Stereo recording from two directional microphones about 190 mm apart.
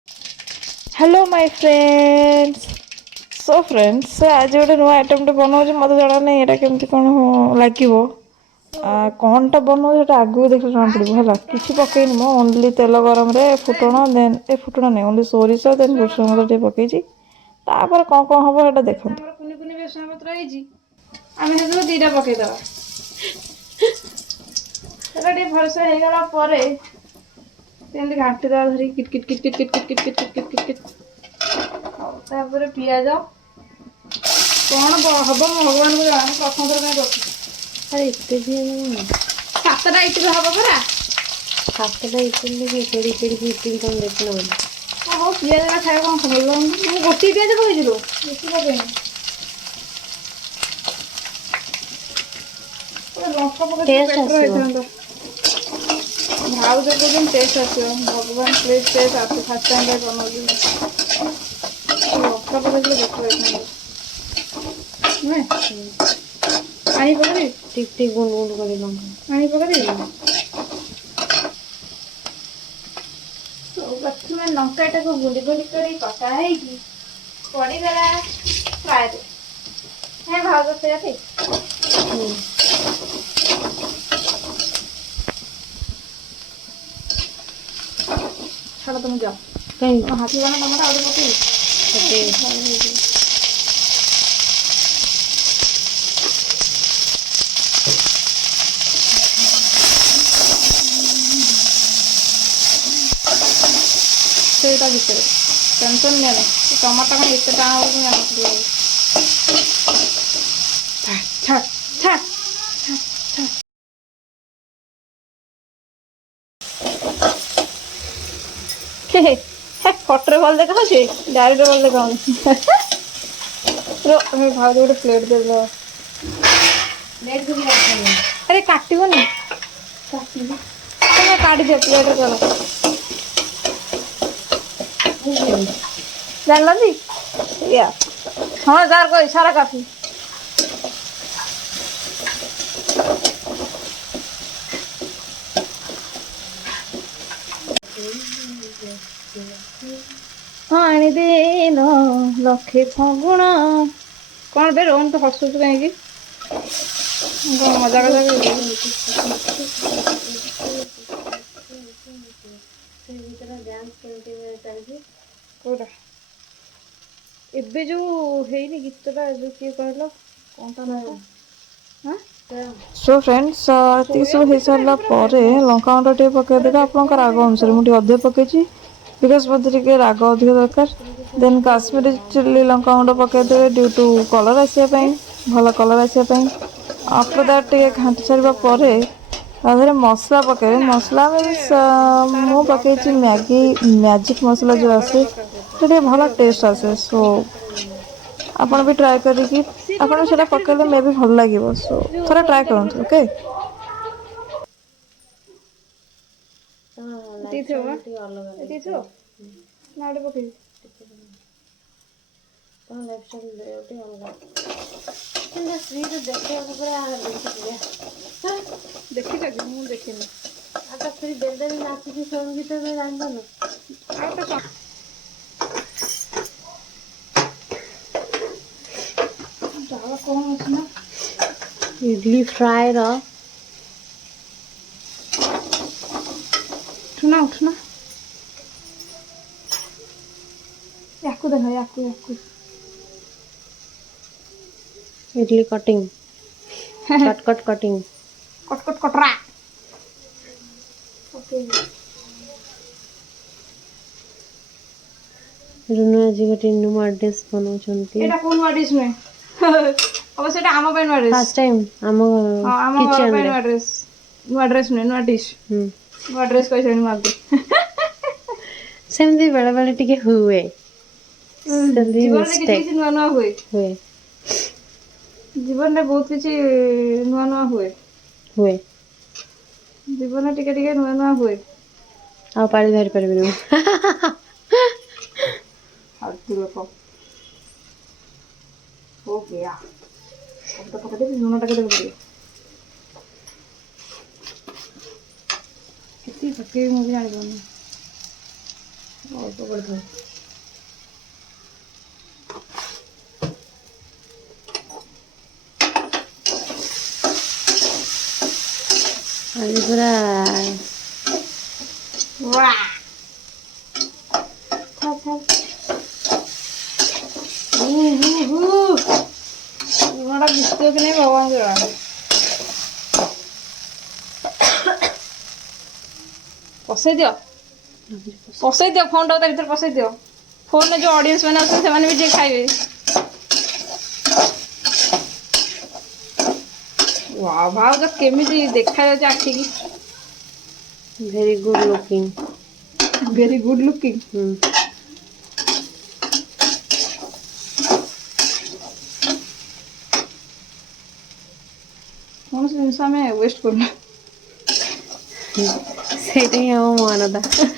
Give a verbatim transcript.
Hello my friends. Show friends ଆଜି ଗୋଟେ ନୂଆ ଆଇଟମ୍ଟେ ବନାଉଛି। ମୋତେ ଜଣା ନାହିଁ ଏଇଟା କେମିତି କ'ଣ ଲାଗିବ। କ'ଣଟା ବନାଉଛି ସେଇଟା ଆଗକୁ ଦେଖିଲେ ଜଣାପଡ଼ିବ ହେଲା। କିଛି ପକେଇନି ମୁଁ, ଓନ୍ଲି ତେଲ ଗରମରେ ଫୁଟଣ ଦେନ୍ ଏ ଫୁଟଣ ନାହିଁ ଓନ୍ଲି ସୋରିଷ ଦେନ୍ ଭୃଷଙ୍ଗ ପତ୍ର ଟିକେ ପକେଇଛି। ତାପରେ କ'ଣ କ'ଣ ହେବ ସେଇଟା ଦେଖନ୍ତୁ। କୁନି କୁନି ଭୃଷଙ୍ଗ ପତ୍ର ହେଇଛି, ଆମେ ସେଥିରୁ ଦୁଇଟା ପକେଇଦେବା। ସେଟା ଟିକେ ଭଲସେ ହେଇଗଲା ପରେ ଏମିତି ଘାଣ୍ଟିଦେବା ଧରିକି kit kit kit kit kit kit kit kit kit kit. ହଉ ତାପରେ ପିଆଜ କ'ଣ ହେବ ମୁଁ ଭଗବାନଙ୍କୁ ଜଣା। ମୁଁ ପ୍ରଥମ ଥର ପାଇଁ କରୁଛି। ଆରେ ଏତେ ପିଆଜ ସାତଟା ଇଟିଲି ହେବ ପରା। ସାତଟା ଇଟିଲି କେଡ଼ି କେଡ଼ି ଇଟିଲି ତୁମେ ଦେଖିଲ ବୋଲି। ହଁ ହଉ ପିଆଜଟା ଖାଇବା କ'ଣ ଖାଇବ। ମୁଁ ଗୋଟିଏ ପିଆଜ ପକେଇଥିଲୁ, ବେଶୀ ପକେଇନି। ଲଙ୍କା ପକେଇ ଭାଉଜ କହୁଛନ୍ତି ଟେଷ୍ଟ ଆସିବ। ଭଗବାନ ପ୍ଲିଜ୍ ଟେଷ୍ଟ ଆସୁ। ଫାର୍ଷ୍ଟ ଟାଇମ୍ ପାଇଁ ବନାଉଛି। ଲଙ୍କା ପକେଇଥିଲେ ବେଟର ହେଇଥାନ୍ତା ନୁହେଁ। ପାଣି ପକେଇବି ଠିକ୍ ଠିକ୍ ଗୁଣ୍ଡ ଗୁଣ୍ଡ କରି ଲଙ୍କା ପାଣି ପକେଇଦେବି। ପ୍ରଥମେ ଲଙ୍କାଟାକୁ ଗୁଣ୍ଡି ଗୁଣ୍ଡି କରି କଟା ହେଇକି ପଡ଼ିଗଲା ଫ୍ରାଏରେ। ହେ ଭାଉଜ ସେଇଆ ଠିକ୍। ଛାଡ଼ ତମେ ଯାଅ। କାହିଁକି ହାତି ବାନା ଟମାଟୋ ଆଳୁ ପକେଇବି ସେଇଟା ଭିତରେ ଟେନସନ୍ ନିଅ ନାହିଁ। ଟମାଟୋ କ'ଣ ଏତେ ଟାଣ ହେବ ମୁଁ ଜାଣିଥିଲି। ଛାଡ଼ ଛାଡ଼ ଫଟୋରେ ଭଲ ଦେଖାଉଛି, ଡାଇରେକ୍ଟରେ ଭଲ ଦେଖାଉନି। ଭାଉଜ ଗୋଟେ ପ୍ଲେଟ୍ ଦେଇଦେବ। ଆରେ କାଟିବନି, କାଟିବି ତମେ କାଟିଦିଅ ପ୍ଲେଟ୍ କର। ଜାଣିଲନ୍ତି ୟା ହଁ ତାର କହି ସାରା କାଫି। ଆଣିଦେଲ ଲକ୍ଷେ ଫଗୁଣ। କ'ଣ ବେ ରୋହନ ତ ହସୁଛୁ କାହିଁକି? କ'ଣ ମଜା କଥା କୋଉଟା ଏବେ ଯୋଉ ହେଇନି ଗୀତଟା ଯୋଉ କିଏ କହିଲ କ'ଣଟା ନା? ସୋ ଫ୍ରେଣ୍ଡସ୍ ଏତିକି ସବୁ ହେଇସାରିଲା ପରେ ଲଙ୍କା ଗୁଣ୍ଡ ଟିକେ ପକାଇଦେବେ ଆପଣଙ୍କ ରାଗ ଅନୁସାରେ। ମୁଁ ଟିକେ ଅଧିକ ପକେଇଛି ବିକଜ୍ ମୋତେ ଟିକେ ରାଗ ଅଧିକ ଦରକାର। ଦେନ୍ କାଶ୍ମୀରୀ ଚିଲ୍ଲି ଲଙ୍କା ଗୁଣ୍ଡ ପକାଇଦେବେ ଡ୍ୟୁ ଟୁ କଲର୍ ଆସିବା ପାଇଁ, ଭଲ କଲର୍ ଆସିବା ପାଇଁ। ଆଫ୍ଟର ଦ୍ୟାଟ୍ ଟିକେ ଘାଣ୍ଟି ସାରିବା ପରେ ତା ଦେହରେ ମସଲା ପକାଇବେ। ମସଲା ମିନ୍ସ ମୁଁ ପକାଇଛି ମ୍ୟାଗି ମ୍ୟାଜିକ୍ ମସଲା ଯେଉଁ ଆସେ ସେଟା ଟିକେ ଭଲ ଟେଷ୍ଟ ଆସେ। ସୋ ଆପଣ ବି ଟ୍ରାଏ କରିକି ସେ କଣ ଆପଣ ଗୋଟେ ସେଇଟା ଚାକିରି ପକେଇଲେ କରିଥିଲା ମେ ବି ଭଲ ଲାଗିବ ସୋ ଯୋଉ ଥରେ ଟ୍ରାଏ କରନ୍ତୁ ଓକେ। ଦେଇଥିବ ବା ଟିକେ ଅଲଗା ଦେଇଥିବ ନା ଗୋଟେ ପକେଇବି ତମ ଲେଫ୍ଟ ସାଇଡ୍ ଟିକେ ଅଲଗା କିନ୍ତୁ ସ୍ତ୍ରୀରେ ଦେଖିବାକୁ ପୁରା ଦେଖିଥିବେ ଦେଖିଛ କି ମୁଁ ଦେଖିନି ଆଉ ତା ସ୍ତ୍ରୀ ବେଲରେ ନାଚିକି ସଙ୍ଗୀତ ଗୀତ ଜାଣିପାରୁନ ଆଉ ତ ଚାଉଳ କମ ଅଛି ନା ଇଡଲି ଫ୍ରାଏ ର ଉଠୁନା ଉଠୁନା ୟାକୁ ଦେଖ ୟାକୁ ୟାକୁ idli cutting cut cut cutting cut cut Katra okay रुनु आज गोटे नुआ डिश बनाउछंती एटा कोन नुआ डिश में अब सेटा आम पे नुआ डिश फर्स्ट टाइम आम हां आम किचन पे नुआ डिश नुआ ड्रेस में नुआ डिश हम नुआ ड्रेस कहि छनी मारती सेमदी बेला बेला टिके हुए जीवन में किछि नुआ नुआ हुए हुए जीवन में बहुत किसी नुआ नुआ हुए हुए जीवन में टिके टिके नुआ नुआ हुए आ पानी धरि परबे फालतू लोक हो गया अब तो पकड़ दे नून टके दे कितनी पके मुझे जान दो और पकड़ दो अभी पूरा वाह था था हु हु हु बड़ा बिस्कुट के नहीं भगवान के पसै दियो पसै दियो फोन टा भीतर पसै दियो फोन में जो ऑडियंस मैंने आछन से माने भी जे खाइबे वाह भाव तो केमिति देखा जाय आखि की very good looking very good looking हम कौन से इंसान में वेस्ट करना सेटिंग है वो मानदा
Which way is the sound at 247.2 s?
10° left (ahead or behind).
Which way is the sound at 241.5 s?
20° left (ahead or behind).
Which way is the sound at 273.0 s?
5° right (ahead or behind).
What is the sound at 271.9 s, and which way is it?
Speech, 10° left (ahead or behind).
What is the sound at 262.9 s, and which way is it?
Speech, 15° left (ahead or behind).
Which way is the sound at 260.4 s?
5° left (ahead or behind).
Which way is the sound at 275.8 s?
15° right (ahead or behind).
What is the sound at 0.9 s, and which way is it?
Speech, 40° right (ahead or behind).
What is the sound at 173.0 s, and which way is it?
Speech, 25° right (ahead or behind).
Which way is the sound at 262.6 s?
5° left (ahead or behind).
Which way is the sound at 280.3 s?
5° right (ahead or behind).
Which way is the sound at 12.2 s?
20° right (ahead or behind).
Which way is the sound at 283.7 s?
10° left (ahead or behind).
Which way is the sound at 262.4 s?
15° left (ahead or behind).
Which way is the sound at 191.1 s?
20° right (ahead or behind).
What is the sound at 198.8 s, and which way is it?
Speech, 25° right (ahead or behind).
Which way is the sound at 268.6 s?
10° left (ahead or behind).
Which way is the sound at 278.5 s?
10° left (ahead or behind).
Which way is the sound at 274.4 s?
10° left (ahead or behind).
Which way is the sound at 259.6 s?
Centre (ahead or behind).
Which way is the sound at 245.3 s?
5° left (ahead or behind).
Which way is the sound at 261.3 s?
15° left (ahead or behind).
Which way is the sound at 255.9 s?
10° left (ahead or behind).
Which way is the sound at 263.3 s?
Centre (ahead or behind).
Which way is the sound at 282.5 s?
5° left (ahead or behind).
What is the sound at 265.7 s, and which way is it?
Speech, 5° left (ahead or behind).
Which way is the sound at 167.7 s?
45° right (ahead or behind).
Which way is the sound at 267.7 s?
10° right (ahead or behind).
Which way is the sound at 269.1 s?
10° left (ahead or behind).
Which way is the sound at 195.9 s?
20° right (ahead or behind).